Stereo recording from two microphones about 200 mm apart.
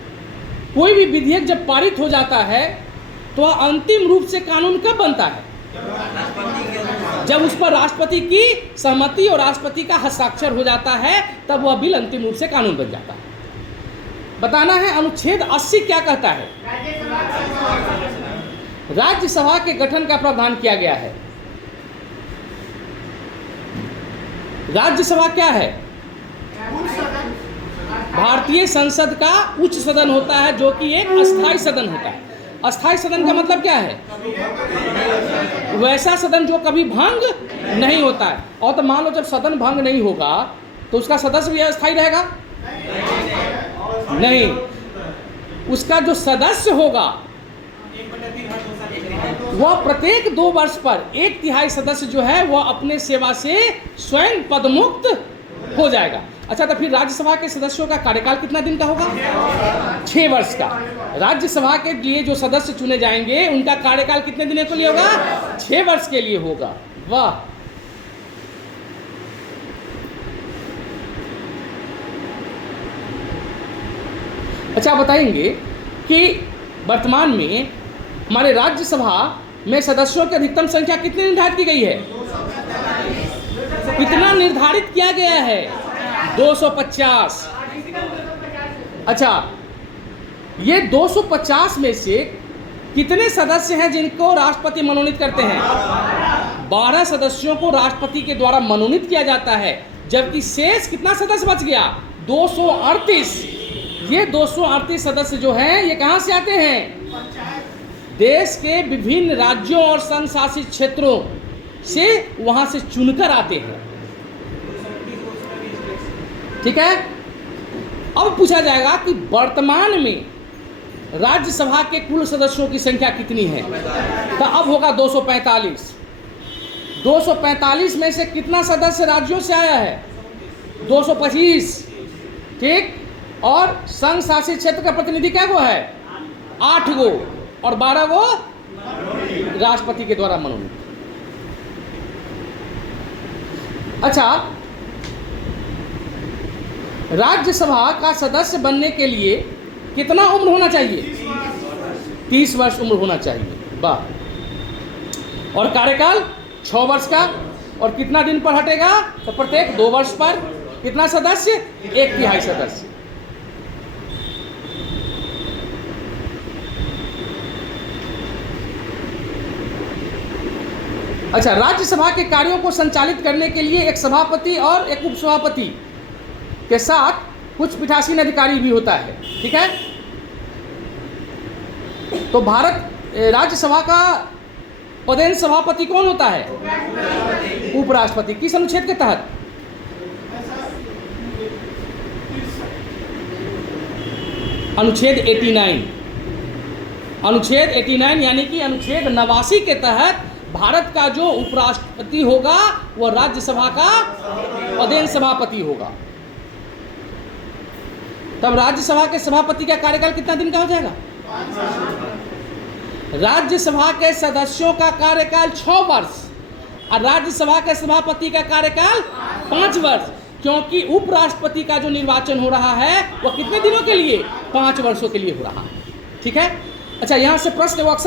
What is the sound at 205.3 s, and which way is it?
A woman's voice, 25° right (ahead or behind).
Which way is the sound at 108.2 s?
30° right (ahead or behind).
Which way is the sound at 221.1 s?
30° right (ahead or behind).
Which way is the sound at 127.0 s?
25° right (ahead or behind).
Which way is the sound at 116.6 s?
25° right (ahead or behind).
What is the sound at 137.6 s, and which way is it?
Speech, 30° right (ahead or behind).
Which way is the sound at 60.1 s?
20° right (ahead or behind).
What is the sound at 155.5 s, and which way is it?
Speech, 25° right (ahead or behind).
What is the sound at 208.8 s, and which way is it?
A woman's voice, 30° right (ahead or behind).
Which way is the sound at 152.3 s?
25° right (ahead or behind).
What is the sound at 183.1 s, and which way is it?
Speech, 20° right (ahead or behind).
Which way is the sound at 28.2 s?
30° right (ahead or behind).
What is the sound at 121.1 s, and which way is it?
A woman's voice, 25° right (ahead or behind).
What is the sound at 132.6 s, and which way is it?
A woman's voice, 25° right (ahead or behind).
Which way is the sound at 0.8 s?
25° right (ahead or behind).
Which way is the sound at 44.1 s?
25° right (ahead or behind).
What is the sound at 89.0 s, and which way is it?
A woman's voice, 25° right (ahead or behind).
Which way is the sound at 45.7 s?
30° right (ahead or behind).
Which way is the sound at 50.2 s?
30° right (ahead or behind).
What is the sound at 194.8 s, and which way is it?
A man's voice, 30° right (ahead or behind).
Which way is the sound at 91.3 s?
25° right (ahead or behind).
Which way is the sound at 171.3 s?
20° right (ahead or behind).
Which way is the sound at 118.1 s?
30° right (ahead or behind).